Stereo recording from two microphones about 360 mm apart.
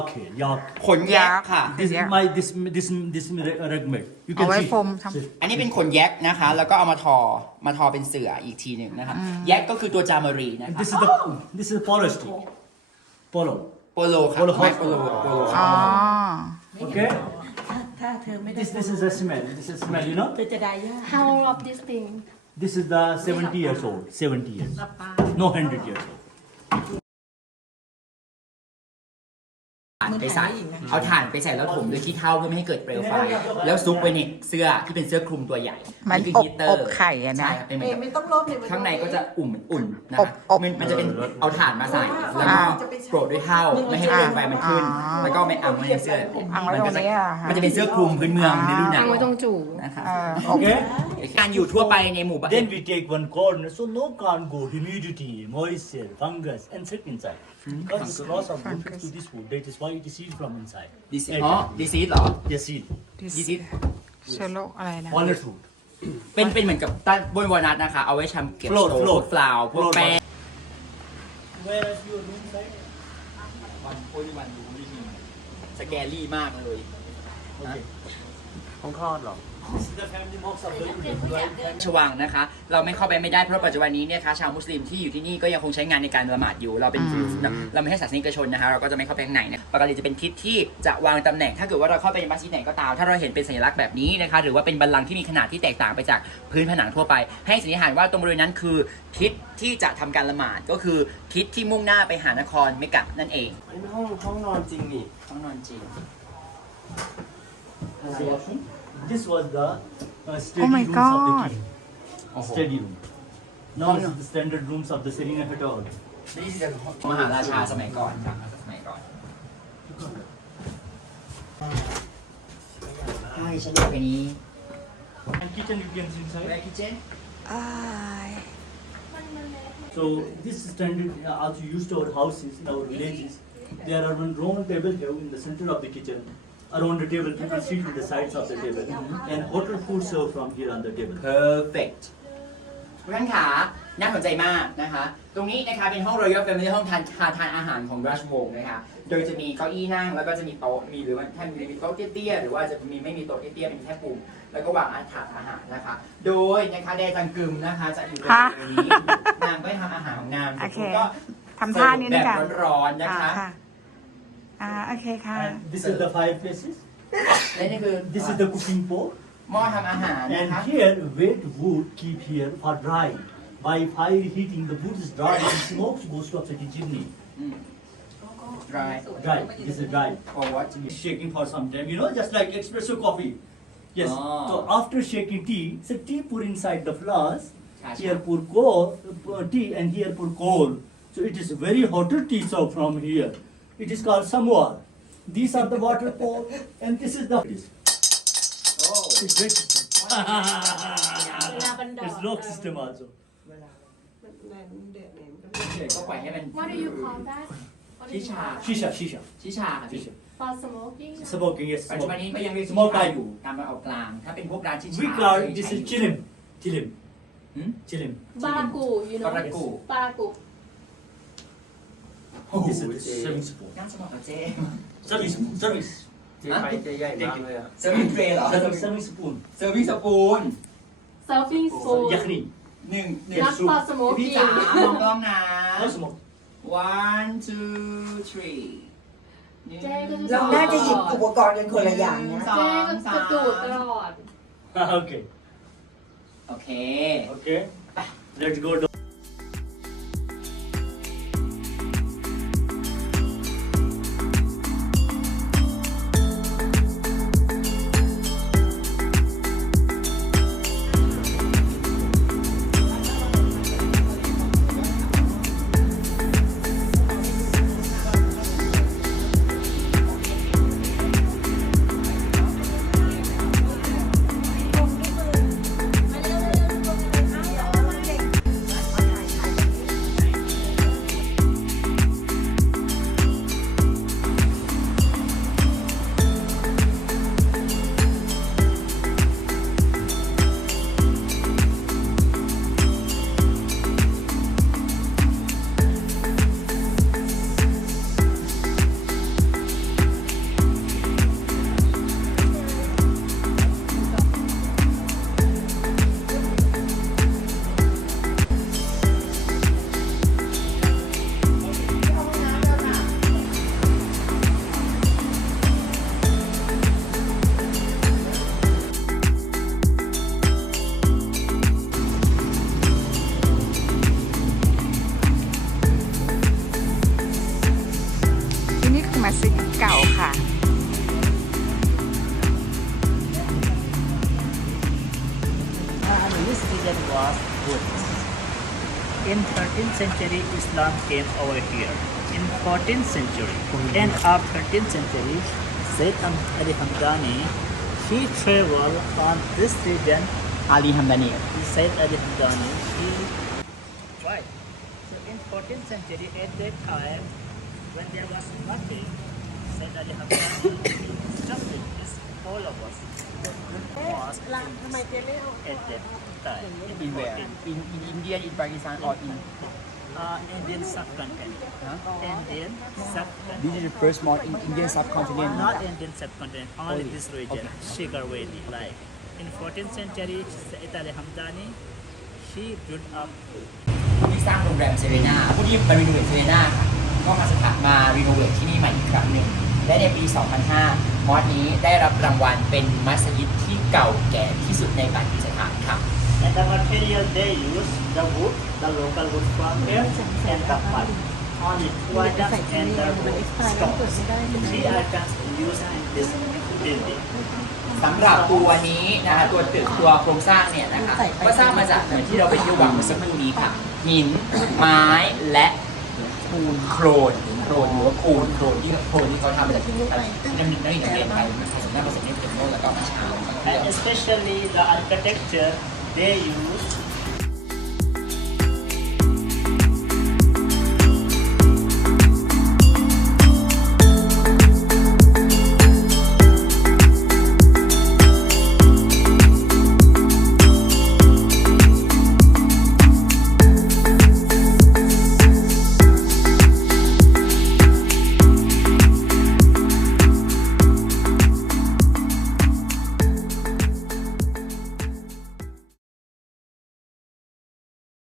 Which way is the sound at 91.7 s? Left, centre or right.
Right.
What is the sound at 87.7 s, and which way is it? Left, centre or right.
Speech, right.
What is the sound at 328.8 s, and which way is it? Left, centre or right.
Music, centre.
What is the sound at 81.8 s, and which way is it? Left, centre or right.
Speech, right.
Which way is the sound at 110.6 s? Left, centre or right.
Centre.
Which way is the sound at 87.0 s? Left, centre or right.
Centre.